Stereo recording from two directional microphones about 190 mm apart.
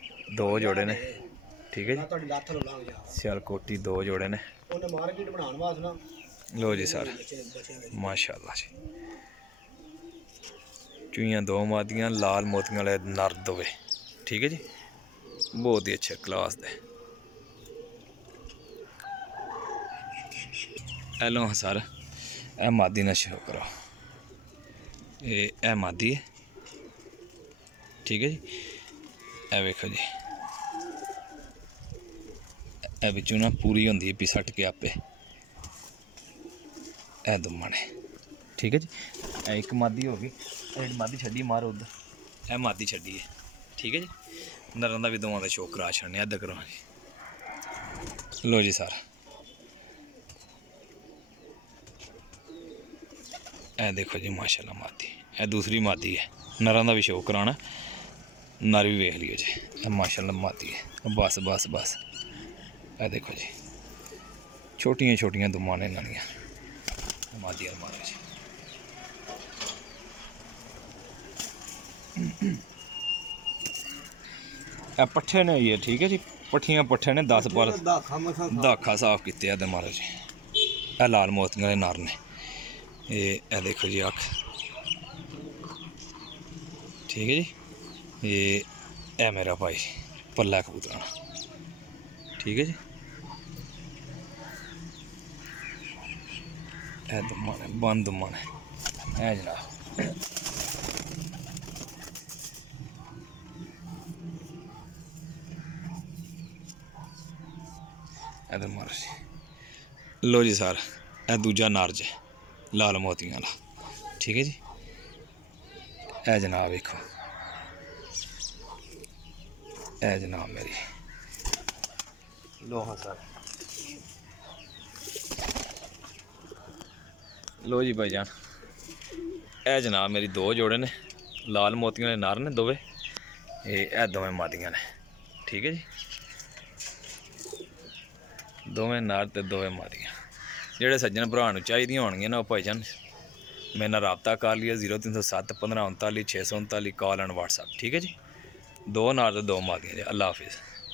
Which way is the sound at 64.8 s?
55° right (ahead or behind).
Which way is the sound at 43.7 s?
40° right (ahead or behind).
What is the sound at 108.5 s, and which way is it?
Speech, 65° right (ahead or behind).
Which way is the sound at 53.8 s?
40° right (ahead or behind).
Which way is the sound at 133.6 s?
15° right (ahead or behind).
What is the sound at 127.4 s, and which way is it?
Speech, 25° right (ahead or behind).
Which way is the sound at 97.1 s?
65° right (ahead or behind).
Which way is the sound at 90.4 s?
50° right (ahead or behind).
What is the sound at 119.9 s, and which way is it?
Speech, 60° right (ahead or behind).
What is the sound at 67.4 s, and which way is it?
Speech, 55° right (ahead or behind).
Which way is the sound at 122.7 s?
20° right (ahead or behind).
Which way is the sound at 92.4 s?
55° right (ahead or behind).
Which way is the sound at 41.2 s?
50° right (ahead or behind).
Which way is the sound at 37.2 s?
55° right (ahead or behind).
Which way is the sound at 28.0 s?
35° right (ahead or behind).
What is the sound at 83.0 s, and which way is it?
Speech, 35° right (ahead or behind).